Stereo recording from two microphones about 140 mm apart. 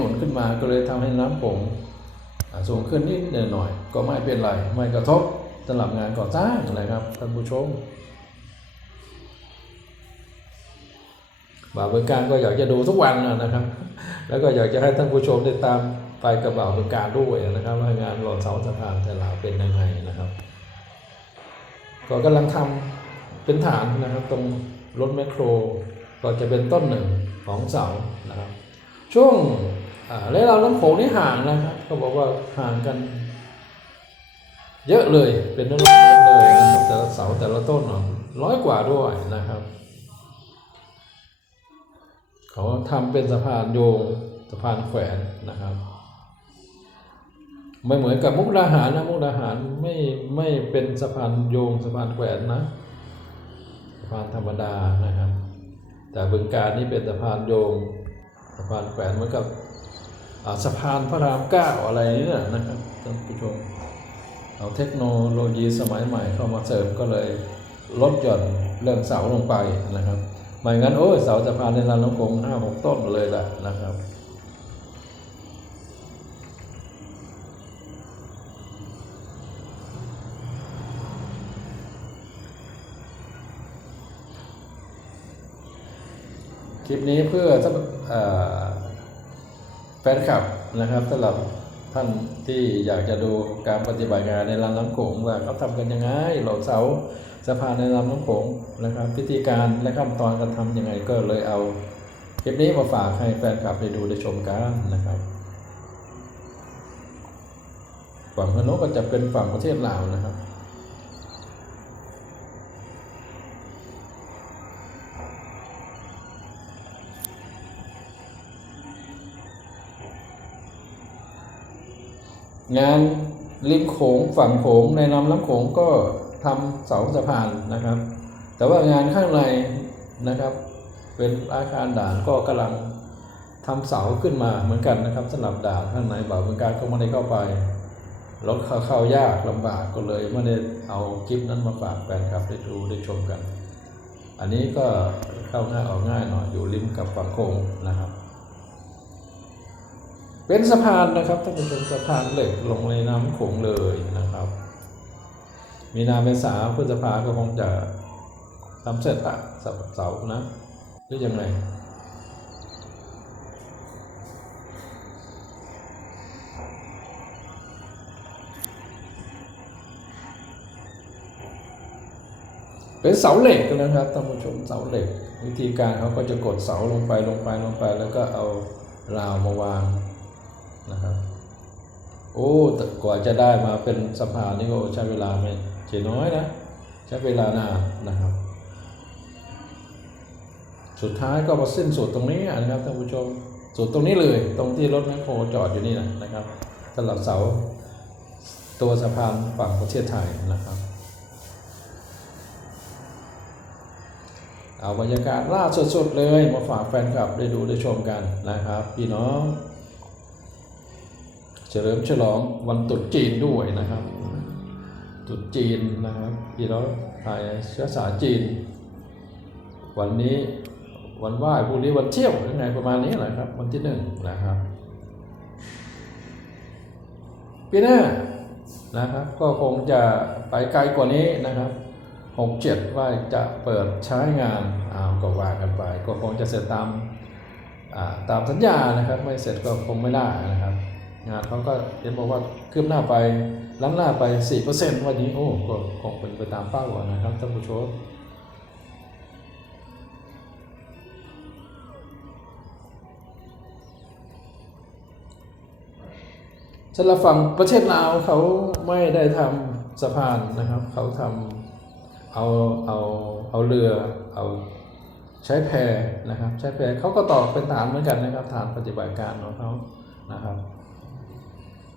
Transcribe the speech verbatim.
หนุนขึ้นมาก็เลยทำให้น้ำโขงสูงขึ้นนิดหน่อยก็ไม่เป็นไรไม่กระทบสำหรับงานก่อสร้างนะครับท่านผู้ชมบ่าวบึงกาฬก็อยากจะดูทุกวันนะครับแล้วก็อยากจะให้ท่านผู้ชมได้ตามไปกับบ่าวบึงกาฬด้วยนะครับว่างานหล่อเสาสะพานแต่ละเป็นยังไงนะครับก็กำลังทำเป็นฐานนะครับตรงรถแมคโครก็จะเป็นต้นหนึ่งของเสานะครับช่วงและเราน้ำโขงนี่ห่างนะครับเขาบอกว่าห่างกันเยอะเลยเป็นน้อยๆเลยนะครับแต่ละเสาแต่ละต้นร้อยกว่าด้วยนะครับเขาทำเป็นสะพานโยงสะพานแขวนนะครับไม่เหมือนกับมุกดาหารนะมุกดาหารไม่ไม่เป็นสะพานโยงสะพานแขวนนะสะพานธรรมดานะครับแต่บึงกาฬนี่เป็นสะพานโยงสะพานแขวนเหมือนกับสะพานพระรามเก้าอะไรนี่นะครับท่านผู้ชมเอาเทคโนโลยีสมัยใหม่เข้ามาเสริมก็เลยลดหย่อนเรื่องเสาลงไปนะครับไม่งั้นโอ้ยเสาสะพานในลำน้ำโขงห้าหกต้นเลยแหละนะครับคลิปนี้เพื่อแฟนคลับนะครับสำหรับท่านที่อยากจะดูการปฏิบัติงานในลำน้ำโขงว่าเขาทำกันยังไงหล่อเสาสะพานในลำน้ำโขงนะครับพิธีการและขั้นตอนการทำยังไงก็เลยเอาคลิปนี้มาฝากให้แฟนคลับได้ดูได้ชมกันนะครับฝั่งพนกก็จะเป็นฝั่งประเทศลาวนะครับงานริมโขงฝั่งโขงในลำน้ำโขงก็ทำเสาสะพานนะครับแต่ว่างานข้างในนะครับเป็นอาคารด่านก็กำลังทำเสาขึ้นมาเหมือนกันนะครับสำหรับด่านข้างในบ่าวบึงกาฬก็ไม่ได้เข้าไปรถเข้าเข้ายากลำบากก็เลยไม่ได้เอาคลิปนั้นมาฝากแฟนคลับได้ดูได้ชมกันอันนี้ก็เข้าง่ายออกง่ายหน่อยอยู่ริมกับฝั่งโขงนะครับเป็นสะพานนะครับถ้าเป็นสะพานเหล็กลงในน้ำโขงเลยนะครับมีนาเมษาพฤษภาก็คงจะทำเสร็จละเสานะหรือยังไงเป็นเสาเหล็กนะครับท่านผู้ชมเสาเหล็กวิธีการเขาก็จะกดเสาลงไปลงไปลงไปแล้วก็เอาราวมาวางนะครับโอ้แต่กว่าจะได้มาเป็นสะพานนี่ก็ใช้เวลาไม่ใช่น้อยนะใช้เวลานานนะครับสุดท้ายก็มาสิ้นสุดตรงนี้นะครับท่านผู้ชมสุดตรงนี้เลยตรงที่รถแมคโครจอดอยู่นี่นะครับสำหรับเสาตัวสะพานฝั่งประเทศไทยนะครับเอาบรรยากาศล่าสดๆเลยมาฝากแฟนคลับได้ดูได้ชมกันนะครับพี่น้องเฉลิมฉลองวันตรุษจีนด้วยนะครับตรุษจีนนะครับพี่น้องไทยเชื้อสายจีนวันนี้วันไหว้พรุ่งนี้วันเที่ยวยังไงประมาณนี้แหละครับวันที่หนึ่งนะครับปีหน้านะครับก็คงจะไปไกลกว่านี้นะครับหกเจ็ดว่าจะเปิดใช้งานเอาก็ว่ากันไปก็คงจะเสร็จตามตามสัญญานะครับไม่เสร็จก็คงไม่ได้นะครับงานเขาก็เห็นบอกว่าคืบหน้าไปล้ำหน้าไป สี่เปอร์เซ็นต์ วันนี้โอ้ก็คงเป็นไปตามเป้านะครับท่านผู้ชมสำหรับฝั่งประเทศลาวเขาไม่ได้ทำสะพานนะครับเขาทำเอาเอาเอาเรือเอาใช้แพนะครับใช้แพเขาก็ต่อเป็นฐานเหมือนกันนะครับฐานปฏิบัติการของเขานะครับ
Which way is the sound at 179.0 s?
30° left (ahead or behind).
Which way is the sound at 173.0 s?
30° left (ahead or behind).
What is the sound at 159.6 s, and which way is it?
Speech, 30° left (ahead or behind).